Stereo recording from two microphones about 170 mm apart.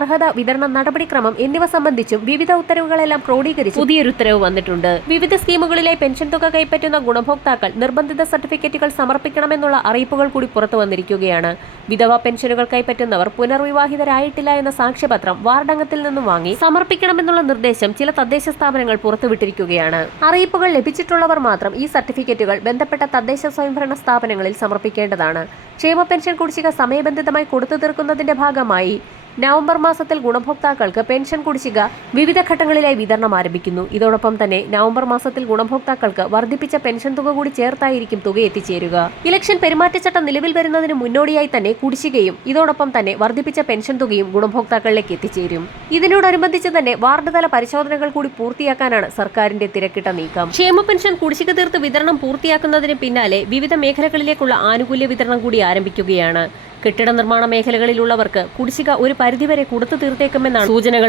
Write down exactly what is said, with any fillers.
അർഹത വിതരണ നടപടിക്രമം എന്നിവ സംബന്ധിച്ചും വിവിധ ഉത്തരവുകളെല്ലാം ക്രോഡീകരിച്ച് പുതിയൊരു ഉത്തരവ് വന്നിട്ടുണ്ട്. വിവിധ സ്കീമുകളിലെ പെൻഷൻ തുക കൈപ്പറ്റുന്ന ഗുണഭോക്താക്കൾ നിർബന്ധിത സർട്ടിഫിക്കറ്റുകൾ സമർപ്പിക്കണമെന്നുള്ള അറിയിപ്പുകൾ കൂടി പുറത്തു വന്നിരിക്കുകയാണ്. വിധവാ പെൻഷനുകൾ കൈപ്പറ്റുന്നവർ പുനർവിവാഹിതരായിട്ടില്ല എന്ന സാക്ഷ്യപത്രം വാർഡംഗത്തിൽ നിന്നും വാങ്ങി സമർപ്പിക്കണമെന്നുള്ള നിർദ്ദേശം ചില തദ്ദേശ സ്ഥാപനങ്ങൾ പുറത്തുവിട്ടിരിക്കുകയാണ്. അറിയിപ്പുകൾ ലഭിച്ചിട്ടുള്ളവർ മാത്രം ഈ സർട്ടിഫിക്കറ്റുകൾ ബന്ധപ്പെട്ട തദ്ദേശ സ്വയംഭരണ സ്ഥാപനങ്ങളിൽ സമർപ്പിക്കേണ്ടതാണ്. ക്ഷേമ പെൻഷൻ കുടിശ്ശിക സമയബന്ധിതമായി കൊടുത്തു തീർക്കുന്നതിന്റെ ഭാഗമായി നവംബർ മാസത്തിൽ ഗുണഭോക്താക്കൾക്ക് പെൻഷൻ കുടിശ്ശിക വിവിധ ഘട്ടങ്ങളിലായി വിതരണം ആരംഭിക്കുന്നു. ഇതോടൊപ്പം തന്നെ നവംബർ മാസത്തിൽ ഗുണഭോക്താക്കൾക്ക് വർദ്ധിപ്പിച്ച പെൻഷൻ തുക കൂടി ചേർത്തായിരിക്കും തുക എത്തിച്ചേരുക. ഇലക്ഷൻ പെരുമാറ്റച്ചട്ടം നിലവിൽ വരുന്നതിന് മുന്നോടിയായി തന്നെ കുടിശ്ശികയും ഇതോടൊപ്പം തന്നെ വർദ്ധിപ്പിച്ച പെൻഷൻ തുകയും ഗുണഭോക്താക്കളിലേക്ക് എത്തിച്ചേരും. ഇതിനോടനുബന്ധിച്ച് തന്നെ വാർഡ് തല പരിശോധനകൾ കൂടി പൂർത്തിയാക്കാനാണ് സർക്കാരിന്റെ തിരക്കിട്ട നീക്കം. ക്ഷേമ പെൻഷൻ കുടിശ്ശിക തീർത്ത് വിതരണം പൂർത്തിയാക്കുന്നതിന് പിന്നാലെ വിവിധ മേഖലകളിലേക്കുള്ള ആനുകൂല്യ വിതരണം കൂടി ആരംഭിക്കുകയാണ്. കെട്ടിട നിർമ്മാണ മേഖലകളിലുള്ളവർക്ക് കുടിശ്ശിക ഒരു പരിധിവരെ കൊടുത്തു തീർത്തേക്കുമെന്നാണ് സൂചനകൾ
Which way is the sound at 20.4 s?
20° right (ahead or behind).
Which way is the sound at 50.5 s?
30° right (ahead or behind).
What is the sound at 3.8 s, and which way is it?
A woman's voice, 40° right (ahead or behind).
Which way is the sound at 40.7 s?
15° right (ahead or behind).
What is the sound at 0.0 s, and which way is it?
A woman's voice, 25° right (ahead or behind).